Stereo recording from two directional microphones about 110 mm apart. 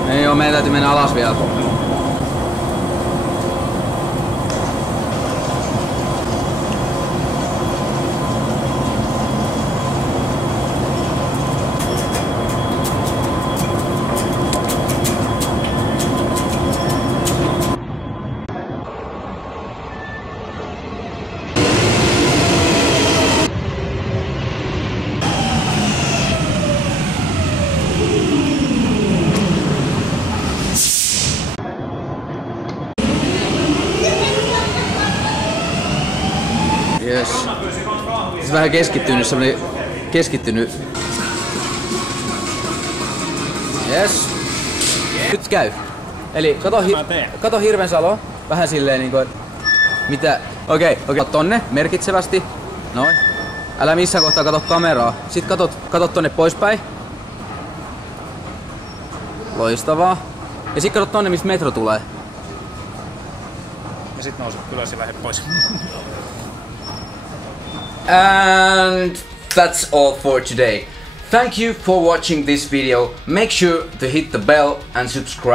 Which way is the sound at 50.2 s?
10° right (ahead or behind).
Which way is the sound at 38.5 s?
Centre (ahead or behind).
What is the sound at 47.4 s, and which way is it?
Speech, 15° right (ahead or behind).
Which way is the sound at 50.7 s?
Centre (ahead or behind).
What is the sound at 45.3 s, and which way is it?
A man's voice, 10° right (ahead or behind).